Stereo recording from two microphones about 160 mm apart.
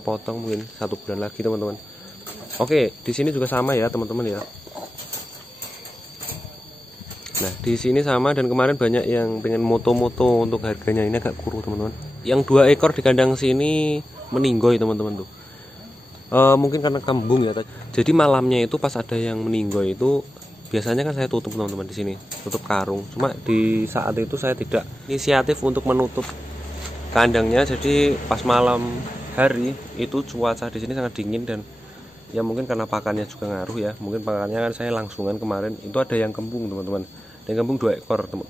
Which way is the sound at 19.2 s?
5° left (ahead or behind).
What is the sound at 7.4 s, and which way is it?
Speech, 5° left (ahead or behind).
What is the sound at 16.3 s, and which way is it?
Speech, 15° left (ahead or behind).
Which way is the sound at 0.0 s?
Centre (ahead or behind).